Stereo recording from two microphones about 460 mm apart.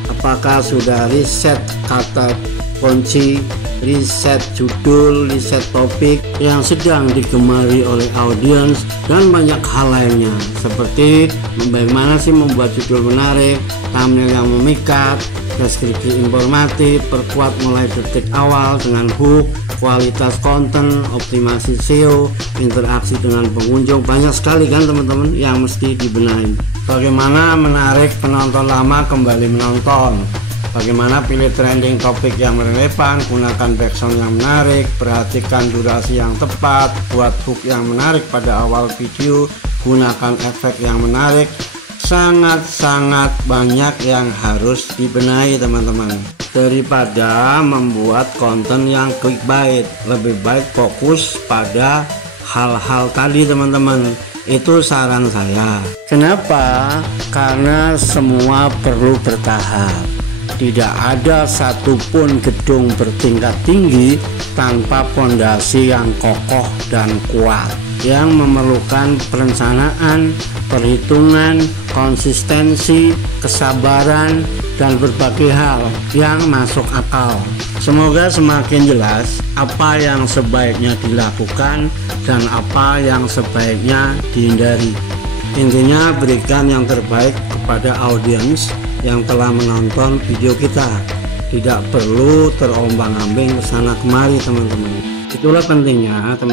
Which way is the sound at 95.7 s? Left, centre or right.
Left.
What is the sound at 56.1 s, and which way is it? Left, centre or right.
Speech, left.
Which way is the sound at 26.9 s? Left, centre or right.
Left.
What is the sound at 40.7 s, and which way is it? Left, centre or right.
Speech, left.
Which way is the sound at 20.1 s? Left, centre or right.
Left.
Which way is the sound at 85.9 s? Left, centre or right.
Left.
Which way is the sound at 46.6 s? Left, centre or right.
Left.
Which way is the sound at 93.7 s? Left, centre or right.
Left.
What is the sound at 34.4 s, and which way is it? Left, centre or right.
Speech, left.